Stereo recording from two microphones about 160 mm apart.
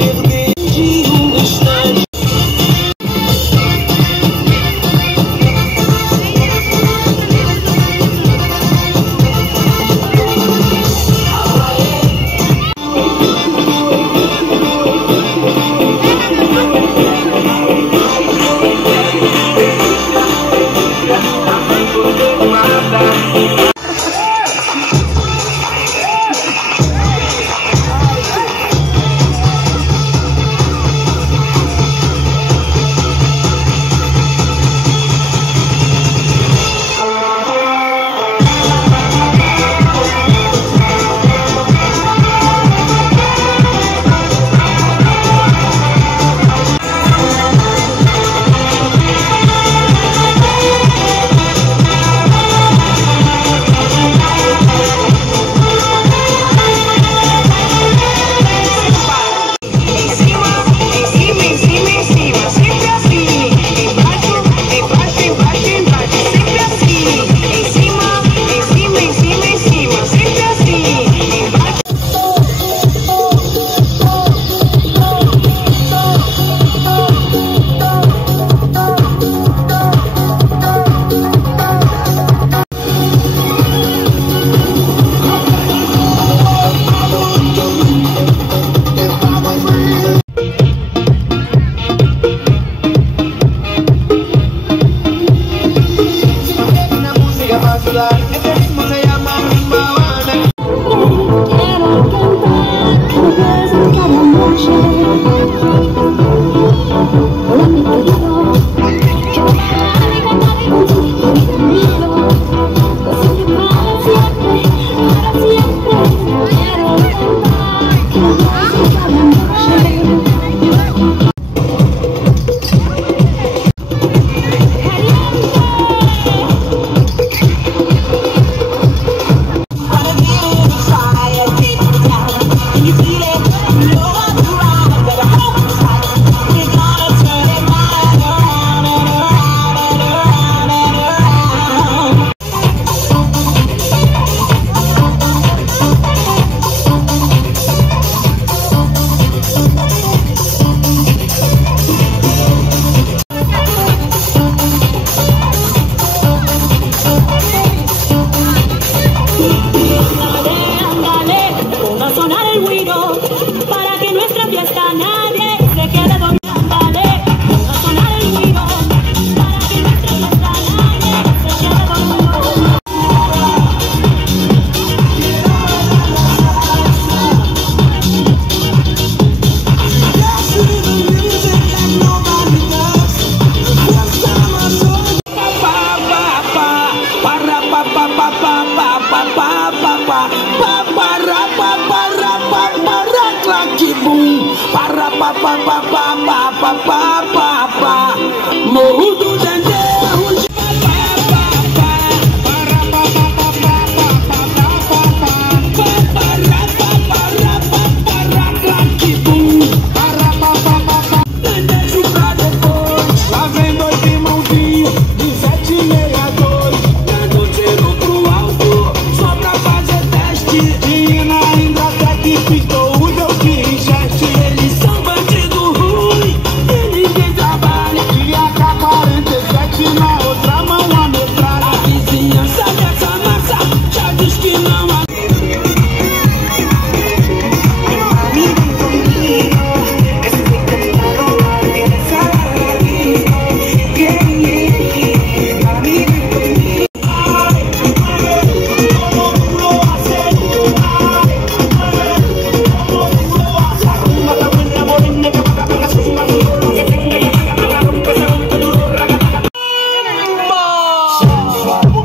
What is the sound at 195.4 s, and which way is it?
Music, 35° right (ahead or behind).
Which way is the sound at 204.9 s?
35° right (ahead or behind).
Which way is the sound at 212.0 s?
35° right (ahead or behind).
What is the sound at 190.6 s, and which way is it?
Music, 35° right (ahead or behind).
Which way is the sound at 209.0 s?
35° right (ahead or behind).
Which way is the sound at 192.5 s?
30° right (ahead or behind).